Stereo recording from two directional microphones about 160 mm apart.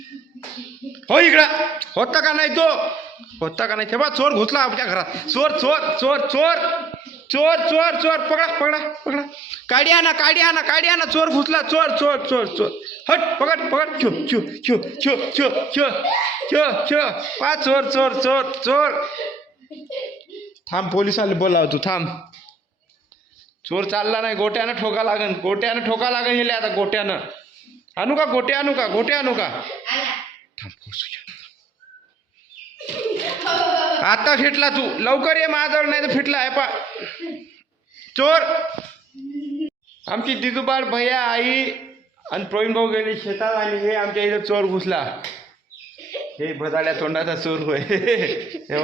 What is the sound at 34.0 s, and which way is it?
A man's voice, 30° left (ahead or behind).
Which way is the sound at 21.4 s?
85° left.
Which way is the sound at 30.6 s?
25° left (ahead or behind).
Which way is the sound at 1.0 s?
10° left (ahead or behind).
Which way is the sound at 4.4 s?
25° left (ahead or behind).